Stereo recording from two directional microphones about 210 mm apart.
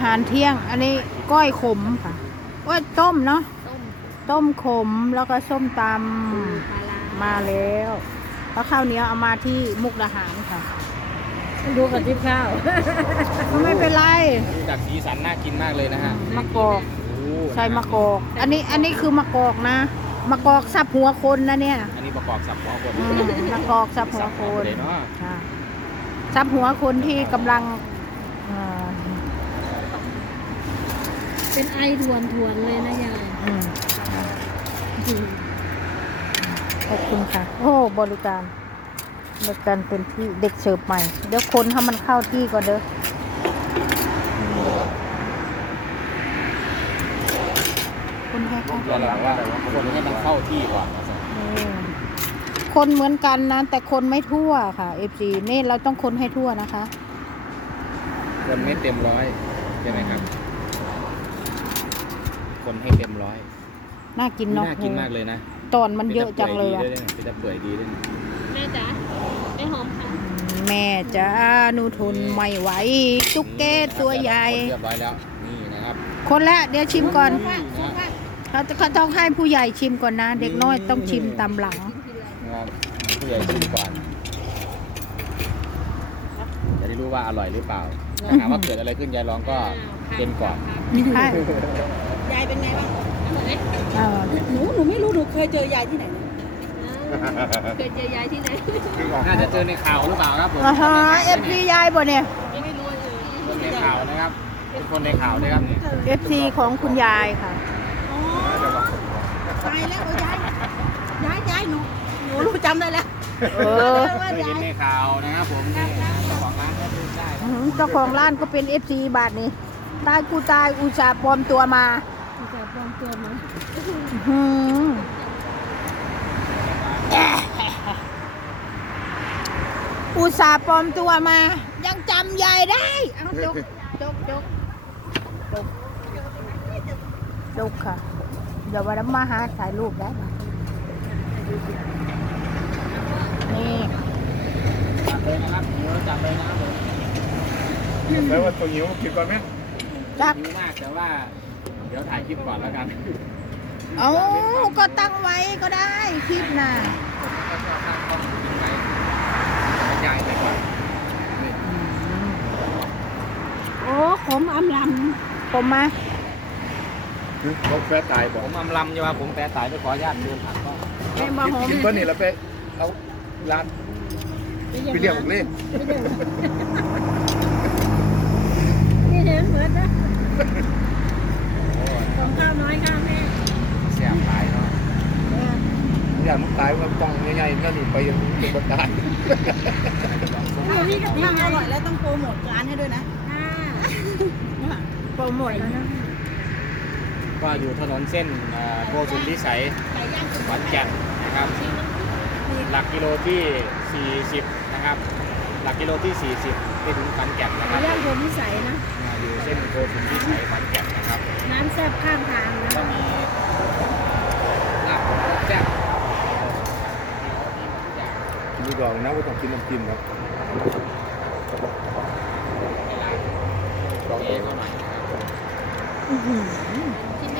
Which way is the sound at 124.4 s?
15° left (ahead or behind).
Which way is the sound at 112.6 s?
Centre (ahead or behind).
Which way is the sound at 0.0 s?
Centre (ahead or behind).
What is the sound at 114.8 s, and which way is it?
Vehicle, 45° right (ahead or behind).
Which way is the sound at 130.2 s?
15° left (ahead or behind).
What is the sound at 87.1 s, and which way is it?
Speech, 20° right (ahead or behind).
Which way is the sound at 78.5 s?
40° left (ahead or behind).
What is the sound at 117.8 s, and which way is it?
Speech, 15° left (ahead or behind).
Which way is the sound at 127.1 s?
15° left (ahead or behind).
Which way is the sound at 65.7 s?
25° left (ahead or behind).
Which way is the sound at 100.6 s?
10° left (ahead or behind).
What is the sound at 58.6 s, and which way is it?
Speech, 45° right (ahead or behind).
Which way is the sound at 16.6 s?
Centre (ahead or behind).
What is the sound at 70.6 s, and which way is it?
Speech, 35° left (ahead or behind).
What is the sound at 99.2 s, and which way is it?
Speech, 55° right (ahead or behind).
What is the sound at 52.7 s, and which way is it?
Speech, 20° left (ahead or behind).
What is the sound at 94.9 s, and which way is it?
Speech, 30° left (ahead or behind).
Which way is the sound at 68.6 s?
35° left (ahead or behind).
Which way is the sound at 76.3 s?
40° left (ahead or behind).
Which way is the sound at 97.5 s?
50° left (ahead or behind).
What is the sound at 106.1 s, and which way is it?
Speech, 10° right (ahead or behind).